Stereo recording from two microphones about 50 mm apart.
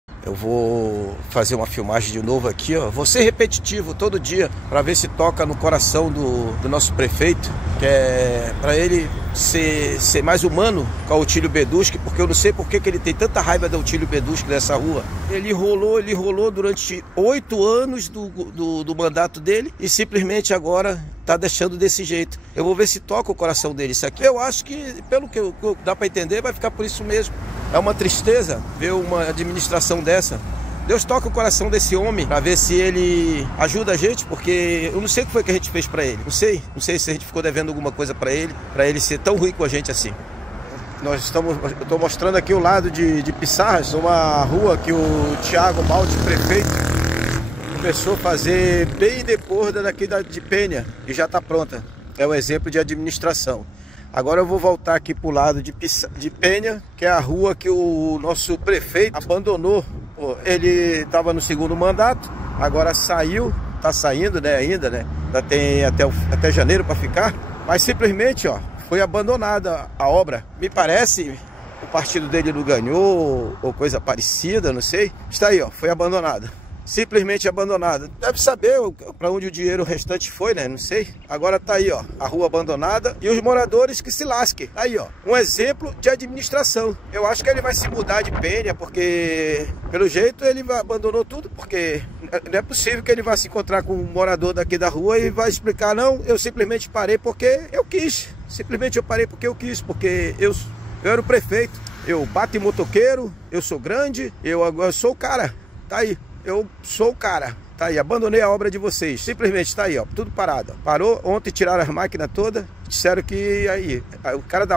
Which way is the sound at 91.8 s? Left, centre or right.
Centre.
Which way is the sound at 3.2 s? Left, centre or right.
Centre.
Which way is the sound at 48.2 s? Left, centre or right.
Centre.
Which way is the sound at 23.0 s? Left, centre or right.
Left.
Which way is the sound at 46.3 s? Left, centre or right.
Centre.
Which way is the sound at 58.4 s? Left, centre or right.
Centre.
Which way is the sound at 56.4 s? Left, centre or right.
Centre.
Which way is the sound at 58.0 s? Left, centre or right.
Left.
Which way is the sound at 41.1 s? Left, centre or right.
Centre.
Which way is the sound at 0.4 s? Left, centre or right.
Left.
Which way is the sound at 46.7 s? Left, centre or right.
Centre.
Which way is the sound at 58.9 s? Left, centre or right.
Left.